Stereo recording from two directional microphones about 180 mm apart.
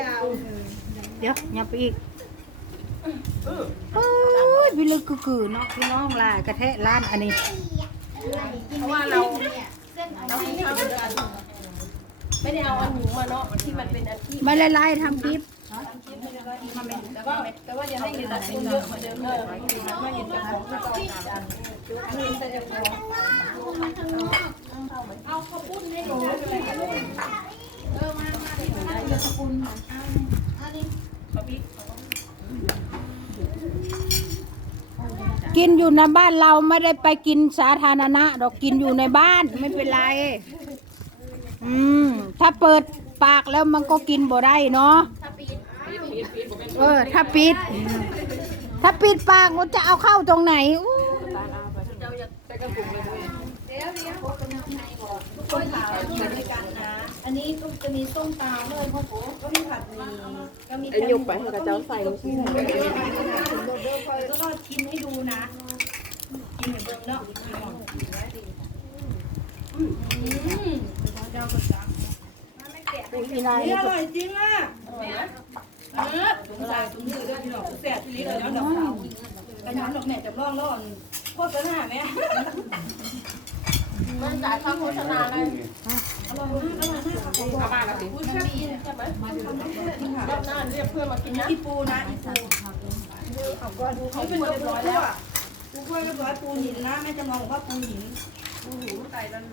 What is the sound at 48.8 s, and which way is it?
A woman's voice, 20° right (ahead or behind).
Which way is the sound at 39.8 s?
40° right (ahead or behind).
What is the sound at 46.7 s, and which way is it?
A woman's voice, 60° right (ahead or behind).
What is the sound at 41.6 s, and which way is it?
Speech, 35° right (ahead or behind).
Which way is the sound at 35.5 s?
30° right (ahead or behind).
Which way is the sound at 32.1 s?
45° right (ahead or behind).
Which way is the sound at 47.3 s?
45° right (ahead or behind).